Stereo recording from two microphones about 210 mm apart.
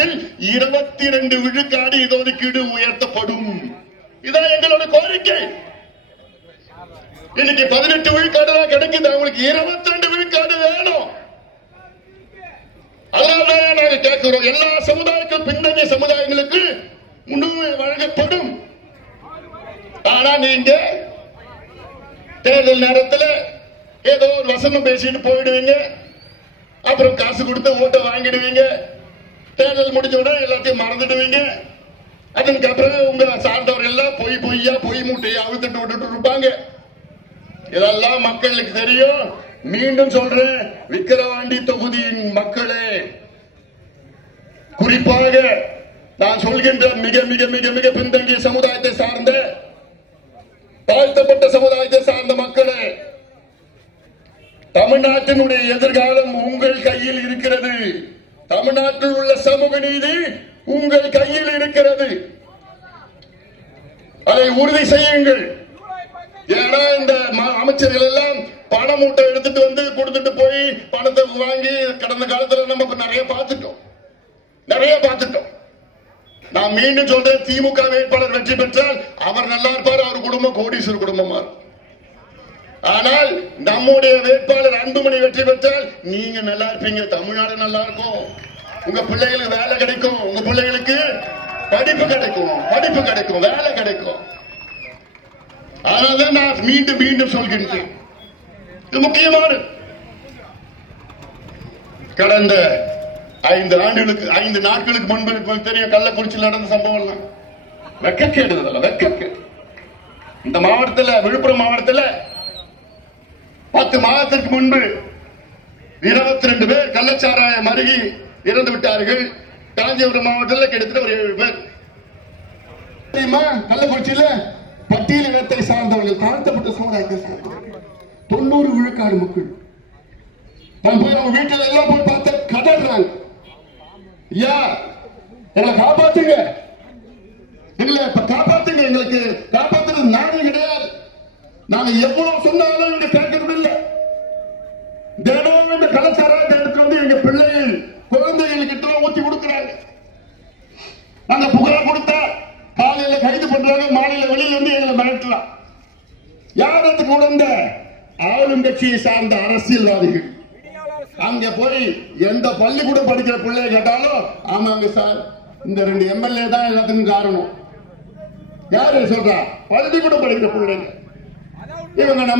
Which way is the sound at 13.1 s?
80° left.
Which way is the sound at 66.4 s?
55° left (ahead or behind).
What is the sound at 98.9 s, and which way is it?
A man's voice, 80° left.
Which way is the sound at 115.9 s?
60° left (ahead or behind).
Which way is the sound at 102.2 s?
80° left.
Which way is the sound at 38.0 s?
70° left (ahead or behind).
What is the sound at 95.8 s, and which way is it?
A man's voice, 80° left.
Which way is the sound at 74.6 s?
70° left (ahead or behind).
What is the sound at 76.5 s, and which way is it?
A man's voice, 75° left (ahead or behind).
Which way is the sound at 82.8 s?
75° left (ahead or behind).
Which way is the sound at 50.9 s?
50° left (ahead or behind).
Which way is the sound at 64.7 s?
50° left (ahead or behind).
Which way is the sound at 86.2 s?
75° left (ahead or behind).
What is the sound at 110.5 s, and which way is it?
A man's voice, 55° left (ahead or behind).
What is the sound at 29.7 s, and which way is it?
Speech, 75° left (ahead or behind).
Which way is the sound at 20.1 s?
75° left (ahead or behind).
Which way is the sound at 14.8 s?
55° left (ahead or behind).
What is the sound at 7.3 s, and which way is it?
A man's voice, 90° left.